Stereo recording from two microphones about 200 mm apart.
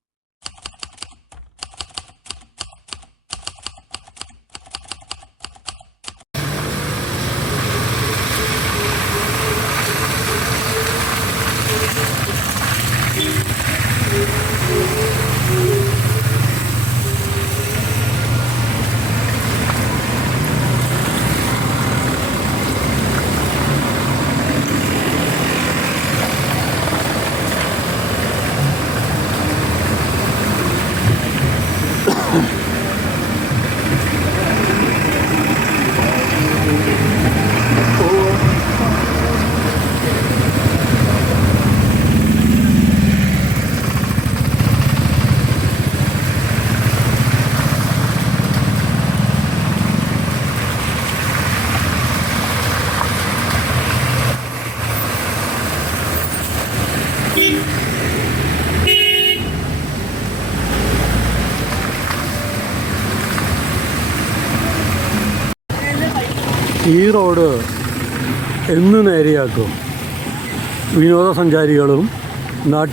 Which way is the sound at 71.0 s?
15° right (ahead or behind).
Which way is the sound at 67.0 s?
20° right (ahead or behind).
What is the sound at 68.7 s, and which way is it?
Speech, 15° right (ahead or behind).